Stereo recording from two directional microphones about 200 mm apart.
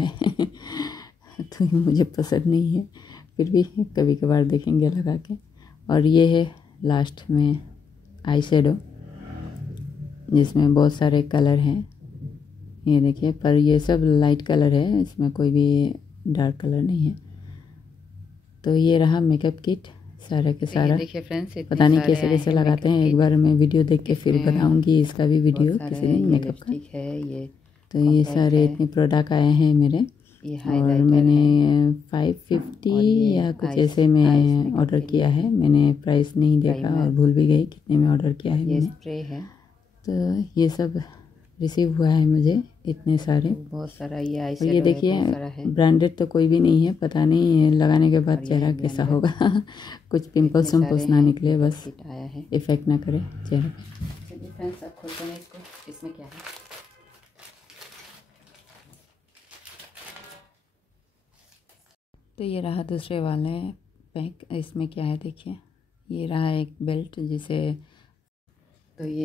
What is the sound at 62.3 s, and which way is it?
Speech, 30° left (ahead or behind).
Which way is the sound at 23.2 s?
20° left (ahead or behind).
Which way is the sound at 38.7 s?
Centre (ahead or behind).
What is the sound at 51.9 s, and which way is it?
Speech, centre (ahead or behind).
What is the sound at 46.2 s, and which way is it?
Speech, 20° left (ahead or behind).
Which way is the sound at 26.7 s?
5° left (ahead or behind).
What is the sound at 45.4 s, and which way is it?
Speech, 5° left (ahead or behind).